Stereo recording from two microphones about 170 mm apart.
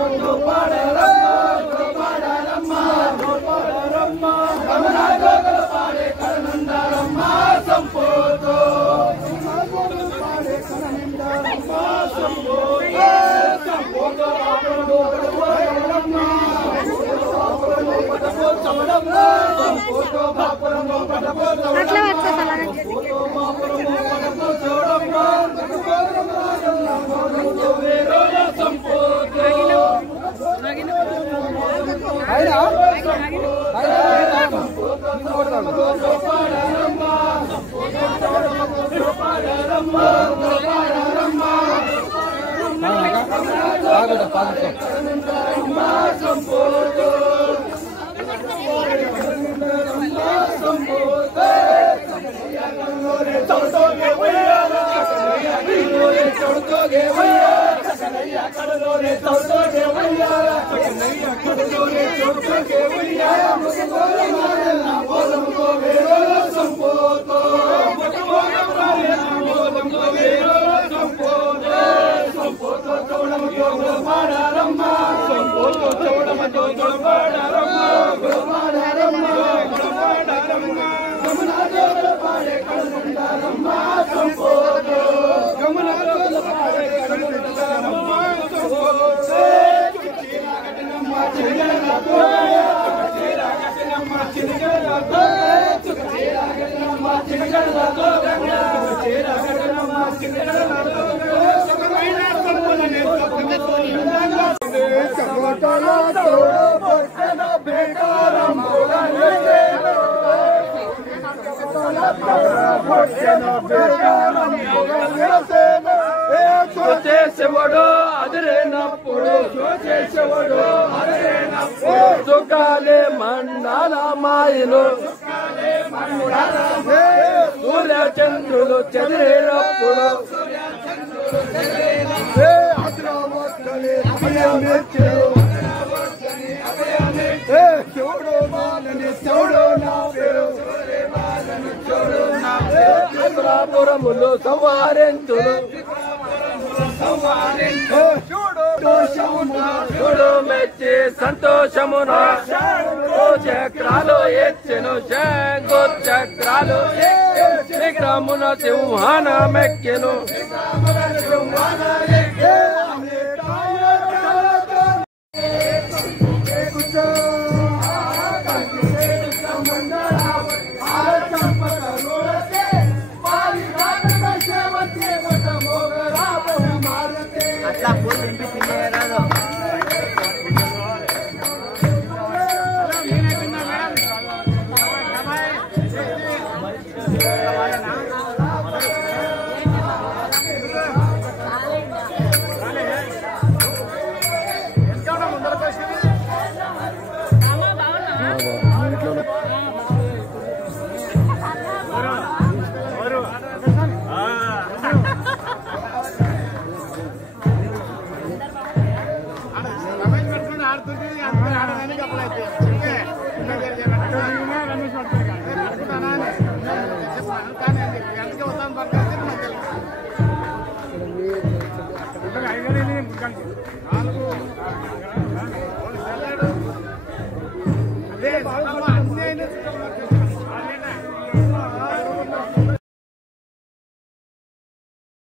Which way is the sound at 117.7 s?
10° left (ahead or behind).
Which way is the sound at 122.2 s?
15° left (ahead or behind).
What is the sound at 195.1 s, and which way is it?
Music, 15° left (ahead or behind).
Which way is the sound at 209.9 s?
20° left (ahead or behind).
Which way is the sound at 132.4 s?
10° left (ahead or behind).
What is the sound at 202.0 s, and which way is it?
Music, 10° left (ahead or behind).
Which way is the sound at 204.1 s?
10° left (ahead or behind).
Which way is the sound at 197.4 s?
50° left (ahead or behind).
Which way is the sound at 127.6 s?
15° left (ahead or behind).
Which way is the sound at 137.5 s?
10° left (ahead or behind).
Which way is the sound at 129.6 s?
35° left (ahead or behind).